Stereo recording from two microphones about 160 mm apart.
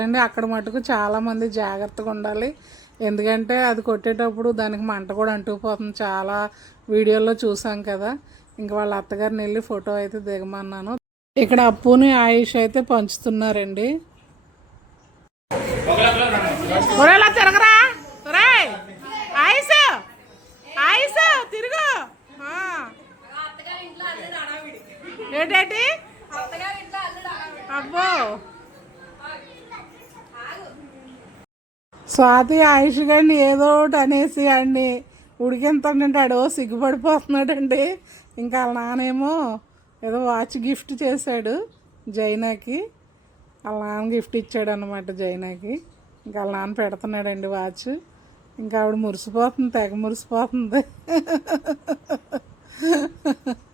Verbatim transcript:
అండి అక్కడ మటుకు చాలామంది జాగ్రత్తగా ఉండాలి, ఎందుకంటే అది కొట్టేటప్పుడు దానికి మంట కూడా అంటుకుపోతుంది. చాలా వీడియోలో చూసాం కదా. ఇంక వాళ్ళ అత్తగారిని వెళ్ళి ఫోటో అయితే దిగమన్నాను. ఇక్కడ అప్పుని ఆయుష్ అయితే పంచుతున్నారండి. తిరగరా ఆయుష్, ఆయుష్ తిరుగు. ఏంటంటే అబ్బో స్వాతి ఆయుష్ గారిని ఏదో ఒకటి అనేసి అన్ని ఉడికింతాడంటాడు, సిగ్గుపడిపోతున్నాడండి. ఇంకా వాళ్ళ నానేమో ఏదో వాచ్ గిఫ్ట్ చేశాడు జైనాకి. వాళ్ళ నాన్న గిఫ్ట్ ఇచ్చాడు అనమాట జైనాకి. ఇంకా వాళ్ళ నాన్న పెడుతున్నాడండి వాచ్. ఇంకా ఆవిడ మురిసిపోతుంది, తెగ మురిసిపోతుంది.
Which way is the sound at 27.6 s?
5° right (ahead or behind).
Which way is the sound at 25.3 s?
Centre (ahead or behind).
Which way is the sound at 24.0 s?
20° right (ahead or behind).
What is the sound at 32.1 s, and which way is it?
Speech, 20° right (ahead or behind).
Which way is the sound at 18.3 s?
Centre (ahead or behind).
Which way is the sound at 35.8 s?
15° right (ahead or behind).